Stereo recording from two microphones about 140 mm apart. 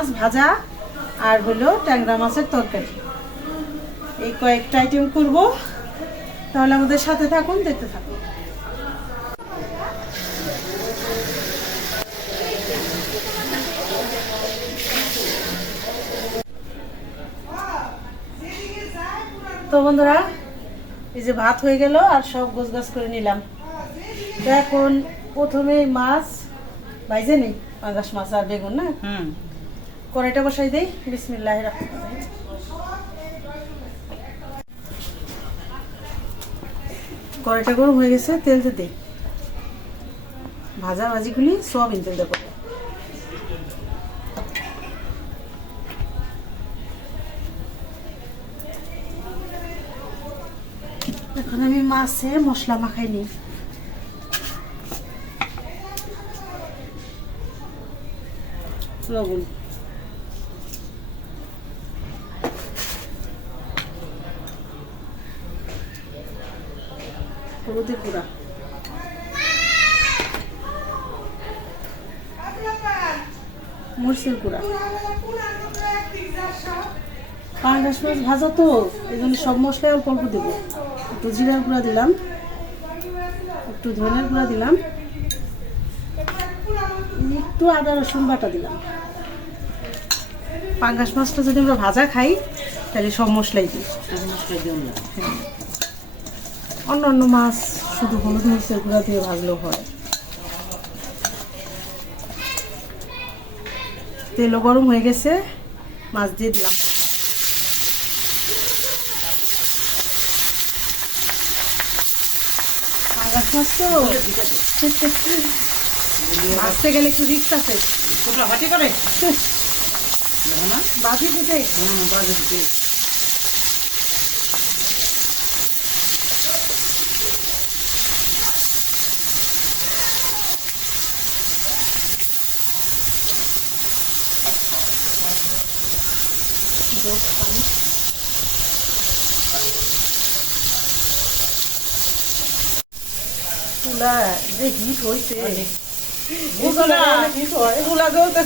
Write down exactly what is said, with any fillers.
ভাজা আর হলো ট্যাংরা মাছের তরকারি, এই কয়েকটা আইটেম করব। তাহলে আমাদের সাথে থাকুন, দেখতে থাকুন। তো বন্ধুরা, এই যে ভাত হয়ে গেল আর সব গোছগাছ করে নিলাম। তো এখন প্রথমে মাছ ভাইজে নেই, পাঙ্গাস মাছ আর বেগুন না, হুম কড়াইটা বসাই দেই। বিসমিল্লাহির রহমানির রহিম। কড়াইটা গরম হয়ে গেছে, তেল দিতে ভাজা ভাজিগুলি সয়াবিন তেল দেবো। এখন আমি মাছে মশলা মাখাই নিই। লবণ, হলুদের গুঁড়া, মরিচের গুঁড়া। পাঙ্গাস মাছ ভাজা তো এই জন্য সব মশলা অল্প অল্প দেবো। একটু জিরার গুঁড়া দিলাম, একটু ধনের গুঁড়া দিলাম, একটু আদা রসুন বাটা দিলাম। পাঙ্গাস মাছটা যদি আমরা ভাজা খাই তাহলে সব মশলাই দিই, মশলাই দিও না। অন্য অন্য মাছ শুধু হলুদ মরিচের গুঁড়া দিয়ে ভাজলেও হয়। তেলও গরম হয়ে গেছে, মাছ দিয়ে দিলাম। পাঙ্গাস মাছ তো ভাজতে গেলে একটু রিস্ক আছে। ভাজি করে বাজি দিতে, হ্যাঁ বাজি দিতে। চুলা যে হিট হয়েছে, হিট হয়।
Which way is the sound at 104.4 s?
15° left (ahead or behind).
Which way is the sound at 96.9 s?
20° left (ahead or behind).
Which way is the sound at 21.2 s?
5° right (ahead or behind).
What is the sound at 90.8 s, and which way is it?
A woman's voice, 5° left (ahead or behind).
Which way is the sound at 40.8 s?
20° left (ahead or behind).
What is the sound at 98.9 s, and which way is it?
Speech, 25° left (ahead or behind).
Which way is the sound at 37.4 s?
20° left (ahead or behind).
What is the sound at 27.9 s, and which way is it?
A woman's voice, centre (ahead or behind).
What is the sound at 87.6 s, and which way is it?
A woman's voice, 30° left (ahead or behind).